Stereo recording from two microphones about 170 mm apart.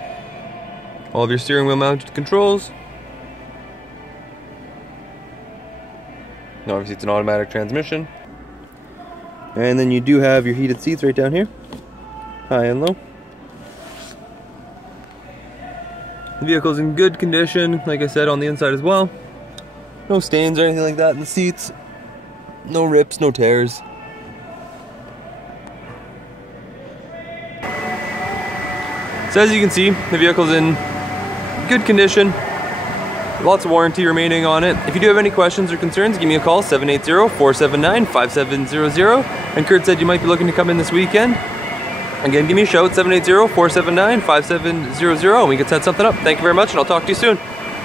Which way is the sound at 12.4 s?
10° right (ahead or behind).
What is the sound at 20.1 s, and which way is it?
Speech, 30° right (ahead or behind).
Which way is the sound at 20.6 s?
45° right (ahead or behind).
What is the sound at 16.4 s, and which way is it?
Speech, 10° left (ahead or behind).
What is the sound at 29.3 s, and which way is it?
Speech, centre (ahead or behind).